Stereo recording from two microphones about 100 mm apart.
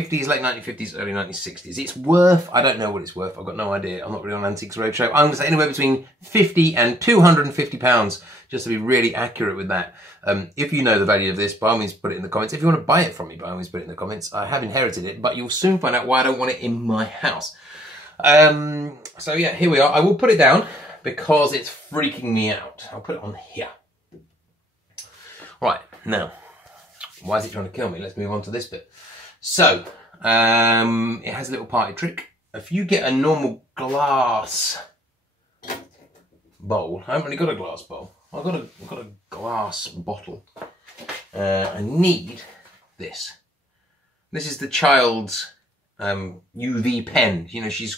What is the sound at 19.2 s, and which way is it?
Speech, 20° right (ahead or behind).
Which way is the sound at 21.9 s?
15° left (ahead or behind).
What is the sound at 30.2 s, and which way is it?
Speech, 25° right (ahead or behind).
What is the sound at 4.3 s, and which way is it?
Speech, 30° right (ahead or behind).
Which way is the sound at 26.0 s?
20° right (ahead or behind).